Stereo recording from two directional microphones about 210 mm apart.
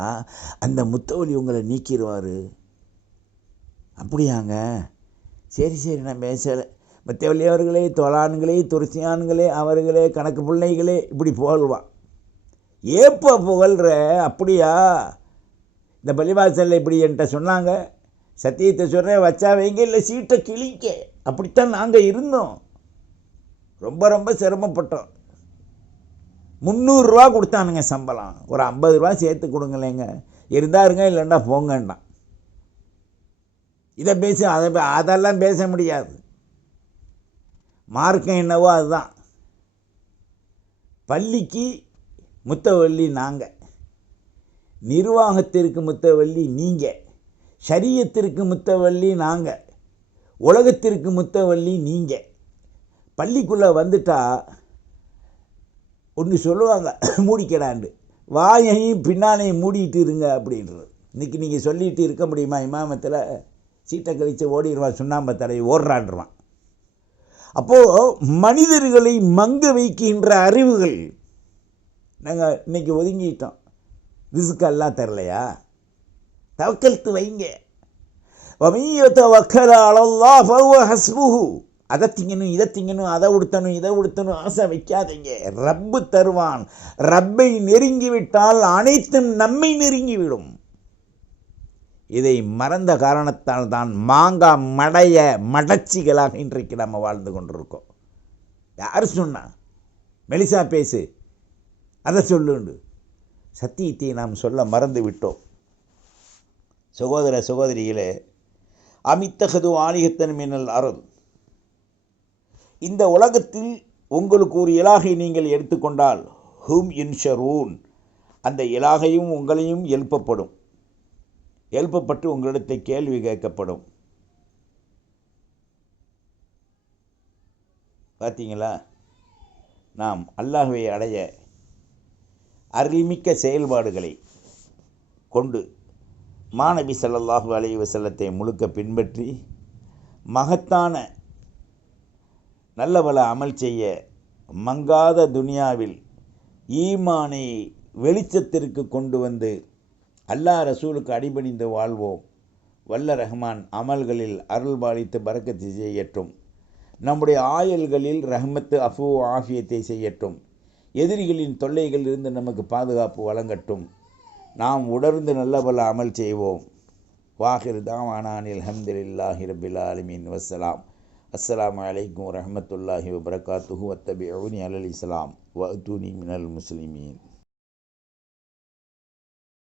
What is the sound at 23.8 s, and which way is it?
A man's voice, 10° right (ahead or behind).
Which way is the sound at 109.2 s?
15° left (ahead or behind).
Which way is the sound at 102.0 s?
10° right (ahead or behind).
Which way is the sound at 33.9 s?
5° right (ahead or behind).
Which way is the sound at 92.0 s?
5° right (ahead or behind).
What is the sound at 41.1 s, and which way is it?
A man's voice, 10° right (ahead or behind).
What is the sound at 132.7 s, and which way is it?
A man's voice, 5° right (ahead or behind).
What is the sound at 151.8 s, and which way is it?
Speech, 20° left (ahead or behind).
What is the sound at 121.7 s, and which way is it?
A man's voice, 5° right (ahead or behind).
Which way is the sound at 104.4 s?
20° left (ahead or behind).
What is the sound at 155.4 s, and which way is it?
Speech, centre (ahead or behind).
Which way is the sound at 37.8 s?
10° right (ahead or behind).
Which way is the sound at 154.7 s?
20° left (ahead or behind).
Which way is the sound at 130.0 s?
5° right (ahead or behind).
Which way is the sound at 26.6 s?
5° right (ahead or behind).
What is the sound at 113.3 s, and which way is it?
A man's voice, 10° right (ahead or behind).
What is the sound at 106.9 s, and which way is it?
Speech, 20° left (ahead or behind).